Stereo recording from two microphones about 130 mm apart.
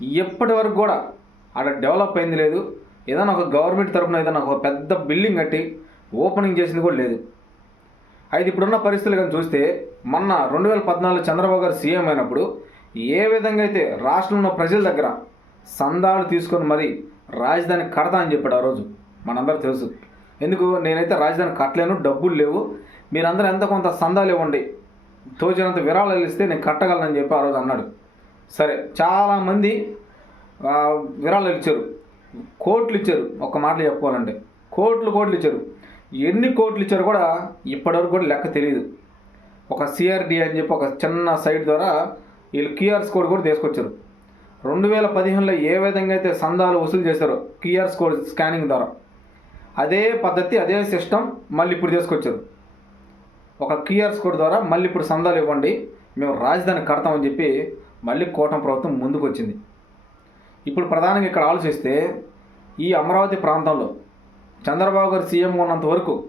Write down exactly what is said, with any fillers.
ఇప్పటి వరకు కూడా ఆడ డెవలప్ అయింది లేదు. ఏదైనా ఒక గవర్నమెంట్ తరఫున ఏదైనా ఒక పెద్ద బిల్డింగ్ కట్టి ఓపెనింగ్ చేసింది కూడా లేదు. అయితే ఇప్పుడున్న పరిస్థితులు కానీ చూస్తే మొన్న రెండు వేల పద్నాలుగు చంద్రబాబు గారు సీఎం అయినప్పుడు ఏ విధంగా అయితే రాష్ట్రంలో ఉన్న ప్రజల దగ్గర సందాలు తీసుకొని మరి రాజధాని కడతా అని చెప్పాడు ఆ రోజు. మనందరూ తెలుసు. ఎందుకు నేనైతే రాజధాని కట్టలేను, డబ్బులు లేవు, మీరందరూ ఎంత కొంత సందాలు ఇవ్వండి, తోచినంత విరాళాలు ఇస్తే నేను కట్టగలనని చెప్పి ఆ రోజు అన్నాడు. సరే, చాలామంది విరాళాలు ఇచ్చారు, కోట్లు ఇచ్చారు. ఒక మాటలు చెప్పుకోవాలంటే కోట్లు కోట్లు ఇచ్చారు. ఎన్ని కోట్లు ఇచ్చారు కూడా ఇప్పటివరకు కూడా లెక్క తెలియదు. ఒక సిఆర్డి అని చెప్పి ఒక చిన్న సైట్ ద్వారా వీళ్ళు క్యూఆర్స్ కోడ్ కూడా తీసుకొచ్చారు. రెండు వేల పదిహేనులో ఏ విధంగా అయితే సందాలు వసూలు చేశారో క్యూఆర్స్ కోడ్ స్కానింగ్ ద్వారా, అదే పద్ధతి అదే సిస్టమ్ మళ్ళీ ఇప్పుడు తీసుకొచ్చారు. ఒక క్యూఆర్స్ కోడ్ ద్వారా మళ్ళీ ఇప్పుడు సందాలు ఇవ్వండి, మేము రాజధాని కడతామని చెప్పి మళ్ళీ కూటమి ప్రభుత్వం ముందుకు వచ్చింది. ఇప్పుడు ప్రధానంగా ఇక్కడ ఆలోచిస్తే ఈ అమరావతి ప్రాంతంలో చంద్రబాబు గారు సీఎం ఉన్నంత వరకు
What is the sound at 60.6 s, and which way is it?
Speech, 25° left (ahead or behind).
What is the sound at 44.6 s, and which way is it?
Speech, 25° left (ahead or behind).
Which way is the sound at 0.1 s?
25° left (ahead or behind).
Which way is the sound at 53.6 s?
25° left (ahead or behind).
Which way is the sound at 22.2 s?
25° left (ahead or behind).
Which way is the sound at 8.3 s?
25° left (ahead or behind).